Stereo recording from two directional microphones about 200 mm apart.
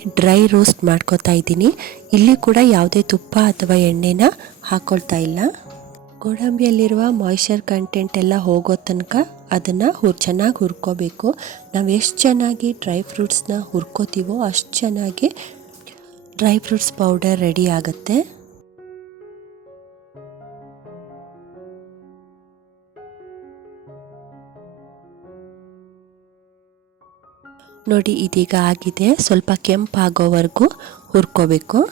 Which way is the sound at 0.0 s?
50° right (ahead or behind).